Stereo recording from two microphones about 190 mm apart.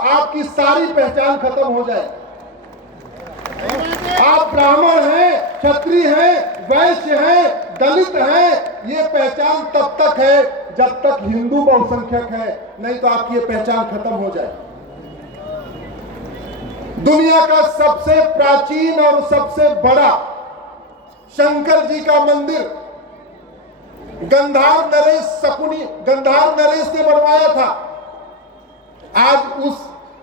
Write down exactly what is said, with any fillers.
आपकी सारी पहचान खत्म हो जाए। आप ब्राह्मण हैं, क्षत्रिय हैं, वैश्य हैं, दलित हैं, ये पहचान तब तक है जब तक हिंदू बहुसंख्यक है, नहीं तो आपकी ये पहचान खत्म हो जाए। दुनिया का सबसे प्राचीन और सबसे बड़ा शंकर जी का मंदिर गंधार नरेश शकुनी गंधार नरेश ने बनवाया था। आज उस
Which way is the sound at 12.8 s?
65° right (ahead or behind).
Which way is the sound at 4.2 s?
45° right (ahead or behind).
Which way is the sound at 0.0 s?
45° right (ahead or behind).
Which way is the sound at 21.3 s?
55° right (ahead or behind).